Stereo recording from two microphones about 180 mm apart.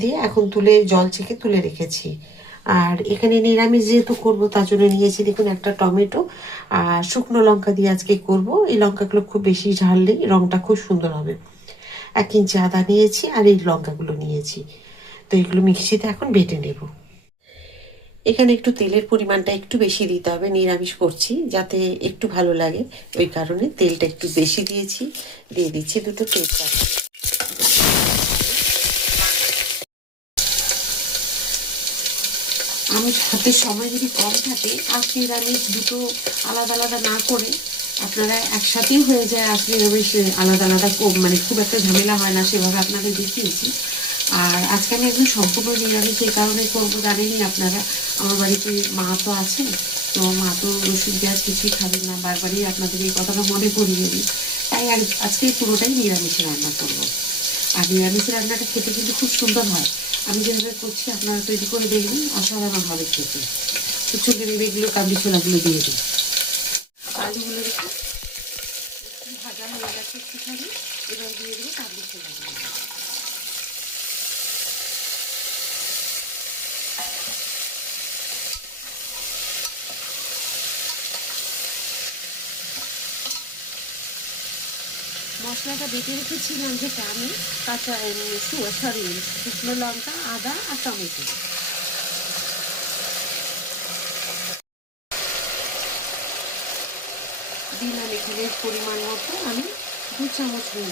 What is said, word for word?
দিয়ে এখন তুলে জল ছেঁকে তুলে রেখেছি। আর এখানে নিরামিষ যেহেতু করবো তার জন্য নিয়েছি দেখুন একটা টমেটো আর শুকনো লঙ্কা দিয়ে আজকে করব। এই লঙ্কাগুলো খুব বেশি ঝাল নেই, রঙটা খুব সুন্দর হবে। এক ইঞ্চি আদা নিয়েছি আর এই লঙ্কাগুলো নিয়েছি। তো এগুলো মিক্সিতে এখন বেটে নেব। এখানে একটু তেলের পরিমাণটা একটু বেশি দিতে হবে, নিরামিষ করছি যাতে একটু ভালো লাগে, ওই কারণে তেলটা একটু বেশি দিয়েছি। দিয়ে দিচ্ছি দুটো তেজপাতা। আমার হাতে সময় যদি কম থাকে আজ নিরামিষ দুটো আলাদা আলাদা না করে আপনারা একসাথেই হয়ে যায়। আজ নিরামিষ আলাদা আলাদা মানে খুব একটা ঝামেলা হয় না, সেভাবে আপনাদের দেখিয়েছি। আর আজকে আমি একদম সম্পূর্ণ নিরামিষ এই কারণে করবো, জানেনই আপনারা আমার বাড়িতে মা তো আছে, তো মা তো রসুন পেঁয়াজ কিছুই খাবেন না, বারবারই আপনাদের এই কথাটা মনে করিয়ে দিই। তাই আজকে পুরোটাই নিরামিষ রান্না করবো। আর নিরামিষ রান্নাটা খেতে কিন্তু খুব সুন্দর হয়। আমি যেভাবে করছি আপনারা তৈরি করে দেখবেন, অসাধারণ হবে খেতে। তো চুলের এগুলো কাবলি ছোলাগুলো দিয়ে দিই। আলুগুলো একটু ভাজা হয়ে গেছে একটুখানি, এবার দিয়ে দেবো কাবলি ছোলাগুলো। মশলাটা বেটে রেখেছিলাম যেটা আমি কাঁচা সরি শুকনো লঙ্কা, আদা আর টমেটো। দিলাম এখানে পরিমাণ মতো আমি দু চামচ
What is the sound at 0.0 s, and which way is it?
Speech, 15° right (ahead or behind).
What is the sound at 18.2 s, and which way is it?
Speech, 35° right (ahead or behind).